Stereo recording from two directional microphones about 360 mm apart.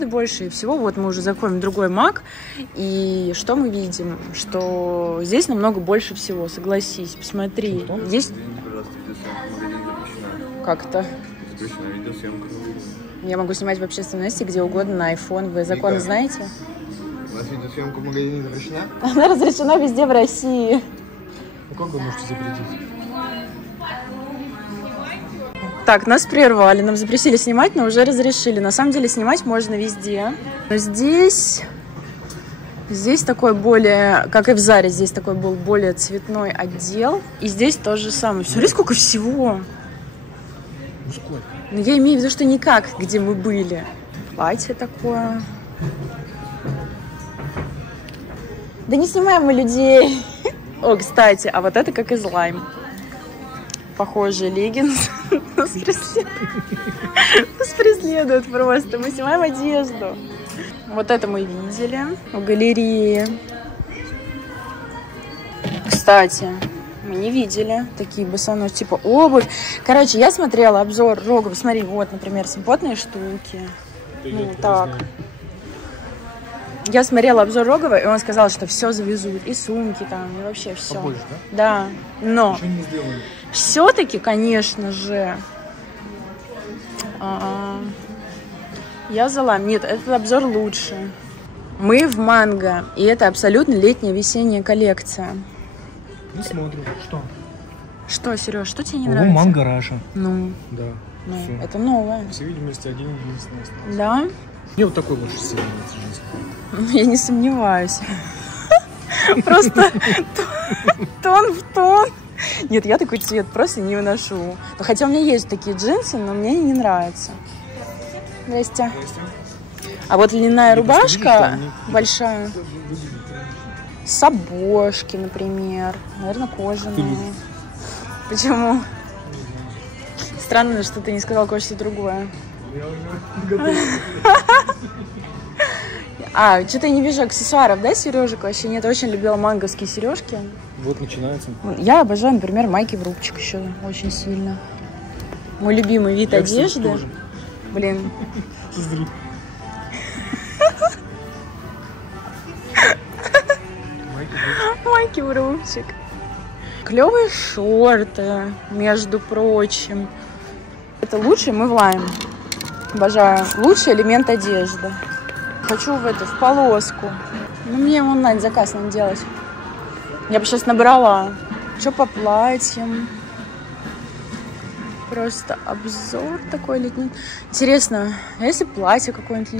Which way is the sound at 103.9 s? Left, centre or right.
Centre.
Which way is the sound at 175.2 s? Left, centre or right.
Centre.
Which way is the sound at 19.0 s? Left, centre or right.
Centre.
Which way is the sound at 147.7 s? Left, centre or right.
Centre.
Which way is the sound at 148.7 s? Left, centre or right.
Left.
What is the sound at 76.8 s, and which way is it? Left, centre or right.
Speech, centre.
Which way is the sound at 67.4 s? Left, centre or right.
Centre.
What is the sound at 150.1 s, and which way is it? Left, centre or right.
Music, centre.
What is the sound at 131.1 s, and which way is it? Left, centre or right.
Speech, centre.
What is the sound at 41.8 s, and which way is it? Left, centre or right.
A woman's voice, centre.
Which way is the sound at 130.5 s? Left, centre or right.
Left.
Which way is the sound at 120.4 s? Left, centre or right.
Left.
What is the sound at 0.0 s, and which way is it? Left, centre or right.
Speech, centre.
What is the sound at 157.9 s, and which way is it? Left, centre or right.
Speech, left.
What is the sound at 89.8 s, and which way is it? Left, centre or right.
A woman's voice, centre.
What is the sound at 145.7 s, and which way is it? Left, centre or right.
Speech, left.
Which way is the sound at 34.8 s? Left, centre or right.
Left.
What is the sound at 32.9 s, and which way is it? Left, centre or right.
A woman's voice, centre.